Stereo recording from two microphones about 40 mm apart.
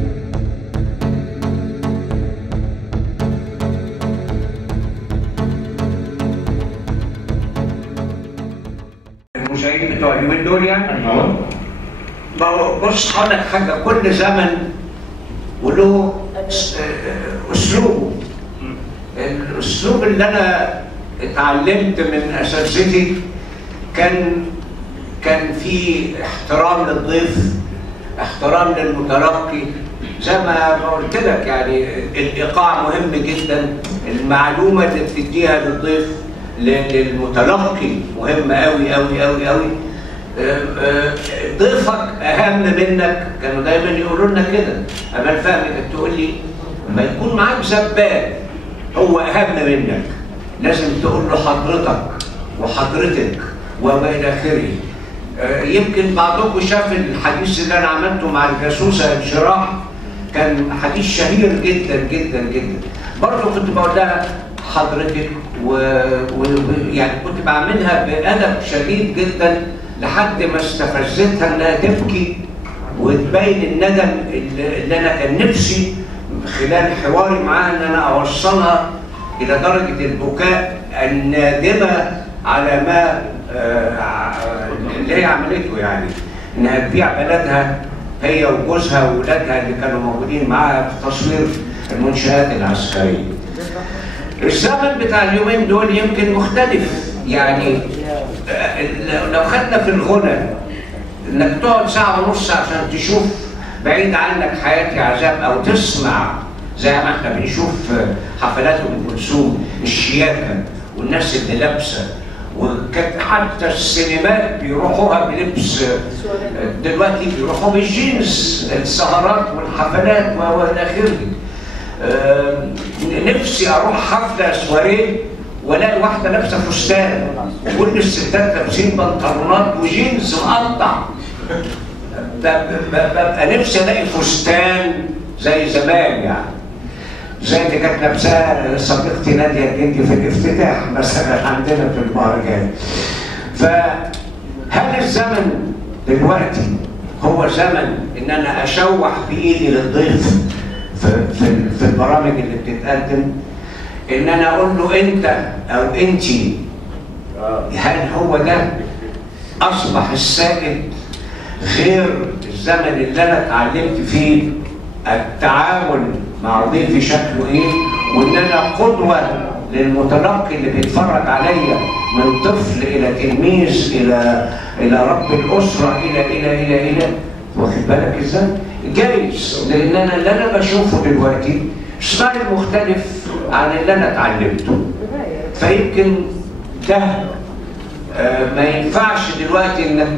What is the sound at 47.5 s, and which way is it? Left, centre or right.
A man's voice, centre.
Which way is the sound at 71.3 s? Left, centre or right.
Centre.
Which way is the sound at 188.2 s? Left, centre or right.
Centre.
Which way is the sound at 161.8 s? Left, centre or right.
Centre.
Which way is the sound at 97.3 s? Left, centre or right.
Centre.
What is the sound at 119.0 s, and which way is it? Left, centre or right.
A man's voice, centre.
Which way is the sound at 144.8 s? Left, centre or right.
Centre.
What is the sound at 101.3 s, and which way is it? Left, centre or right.
A man's voice, centre.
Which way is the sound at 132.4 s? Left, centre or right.
Centre.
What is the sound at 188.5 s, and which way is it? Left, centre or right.
A man's voice, centre.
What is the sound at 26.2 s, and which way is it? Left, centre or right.
Speech, centre.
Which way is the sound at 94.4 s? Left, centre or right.
Centre.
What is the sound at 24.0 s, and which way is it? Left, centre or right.
A man's voice, centre.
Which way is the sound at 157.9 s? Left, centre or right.
Centre.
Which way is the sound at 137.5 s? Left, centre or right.
Centre.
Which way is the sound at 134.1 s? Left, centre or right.
Centre.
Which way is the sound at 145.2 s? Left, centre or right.
Centre.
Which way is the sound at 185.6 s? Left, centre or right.
Centre.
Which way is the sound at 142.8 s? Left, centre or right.
Centre.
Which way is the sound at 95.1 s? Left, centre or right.
Centre.